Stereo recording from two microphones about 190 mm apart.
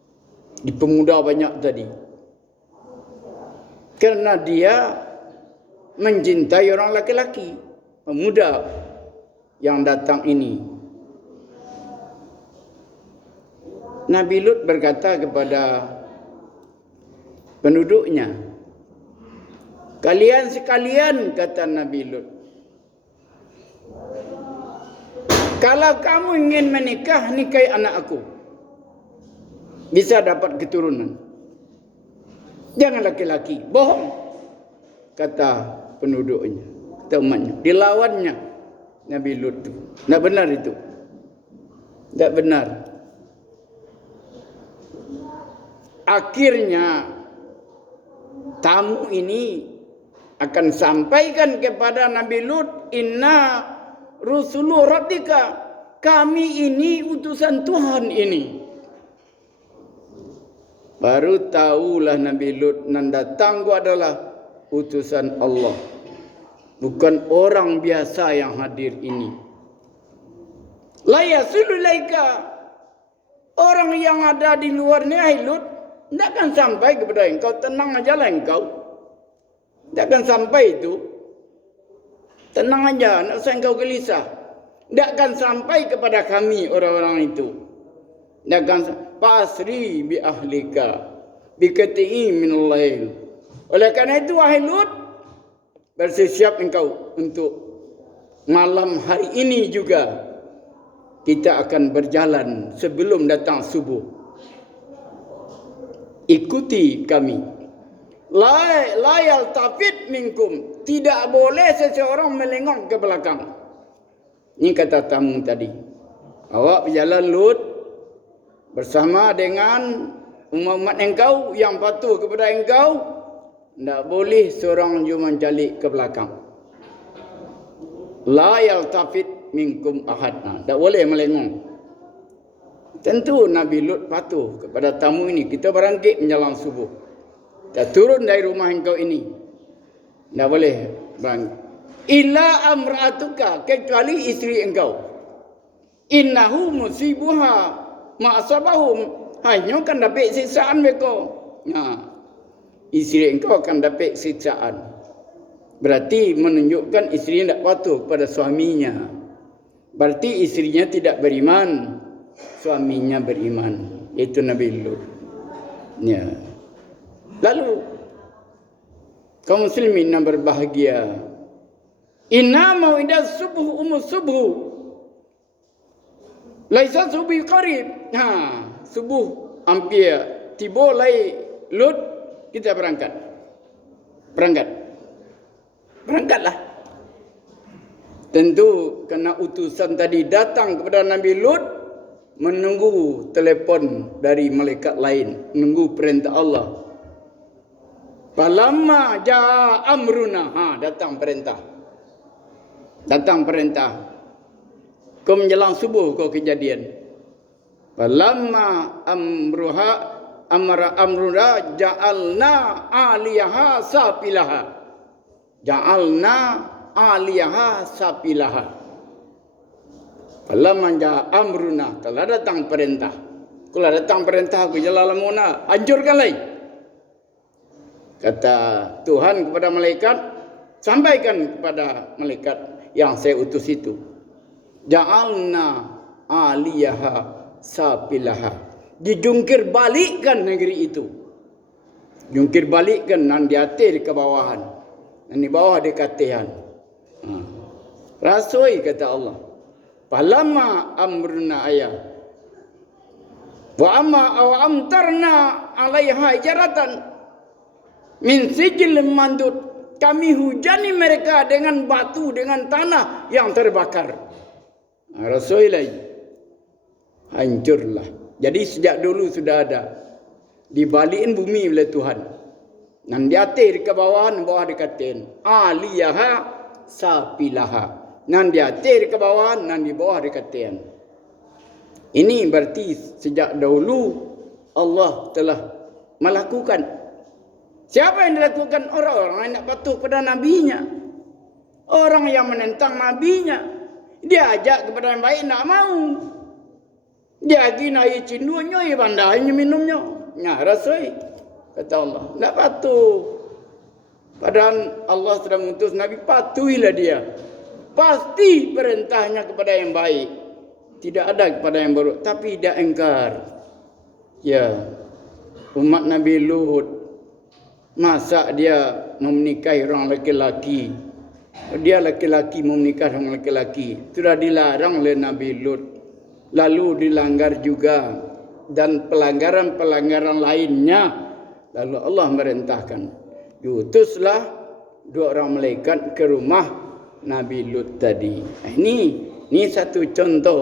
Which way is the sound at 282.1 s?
55° right (ahead or behind).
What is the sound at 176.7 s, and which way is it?
A man's voice, 60° right (ahead or behind).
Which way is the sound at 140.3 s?
60° right (ahead or behind).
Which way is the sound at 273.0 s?
60° right (ahead or behind).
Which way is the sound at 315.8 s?
60° right (ahead or behind).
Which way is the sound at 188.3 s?
65° right (ahead or behind).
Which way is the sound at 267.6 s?
60° right (ahead or behind).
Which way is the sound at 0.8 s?
50° right (ahead or behind).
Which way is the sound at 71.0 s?
60° right (ahead or behind).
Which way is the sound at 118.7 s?
60° right (ahead or behind).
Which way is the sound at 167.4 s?
55° right (ahead or behind).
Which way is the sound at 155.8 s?
60° right (ahead or behind).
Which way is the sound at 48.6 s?
60° right (ahead or behind).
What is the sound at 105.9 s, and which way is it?
A man's voice, 65° right (ahead or behind).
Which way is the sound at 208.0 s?
60° right (ahead or behind).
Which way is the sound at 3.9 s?
55° right (ahead or behind).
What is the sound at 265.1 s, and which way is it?
A man's voice, 60° right (ahead or behind).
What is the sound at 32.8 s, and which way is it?
A woman's voice, 55° right (ahead or behind).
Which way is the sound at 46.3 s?
55° right (ahead or behind).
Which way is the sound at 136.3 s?
55° right (ahead or behind).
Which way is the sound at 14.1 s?
55° right (ahead or behind).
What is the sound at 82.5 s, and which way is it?
A man's voice, 55° right (ahead or behind).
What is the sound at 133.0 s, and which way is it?
A man's voice, 55° right (ahead or behind).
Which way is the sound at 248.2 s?
65° right (ahead or behind).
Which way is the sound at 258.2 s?
60° right (ahead or behind).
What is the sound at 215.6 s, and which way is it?
A man's voice, 60° right (ahead or behind).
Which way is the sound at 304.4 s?
60° right (ahead or behind).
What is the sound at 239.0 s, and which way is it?
A man's voice, 50° right (ahead or behind).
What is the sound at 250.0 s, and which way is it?
A man's voice, 60° right (ahead or behind).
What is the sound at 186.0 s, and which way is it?
A man's voice, 55° right (ahead or behind).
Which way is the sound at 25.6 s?
55° right (ahead or behind).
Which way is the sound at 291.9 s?
60° right (ahead or behind).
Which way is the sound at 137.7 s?
55° right (ahead or behind).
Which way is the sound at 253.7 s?
55° right (ahead or behind).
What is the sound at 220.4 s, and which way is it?
A man's voice, 55° right (ahead or behind).